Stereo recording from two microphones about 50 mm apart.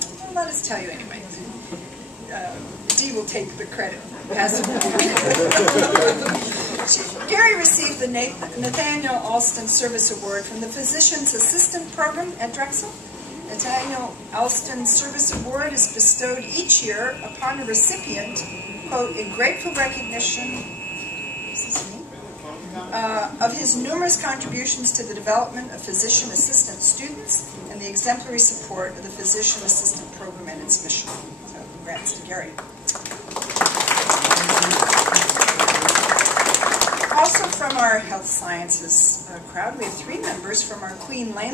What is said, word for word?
Well, let us tell you anyway. Uh, Dee will take the credit. Gary received the Nathaniel Alston Service Award from the Physician's Assistant Program at Drexel. Nathaniel Alston Service Award is bestowed each year upon a recipient, quote, in grateful recognition is this me? Uh, of his numerous contributions to the development of physician assistant students and the exemplary support of the Physician Assistant Program and its mission. So congrats to Gary. Also from our health sciences uh, crowd, we have three members from our Queen Lane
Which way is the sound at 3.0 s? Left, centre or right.
Right.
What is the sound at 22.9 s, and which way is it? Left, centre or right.
A woman's voice, right.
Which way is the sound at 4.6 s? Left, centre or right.
Left.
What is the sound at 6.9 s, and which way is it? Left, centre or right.
A woman's voice, right.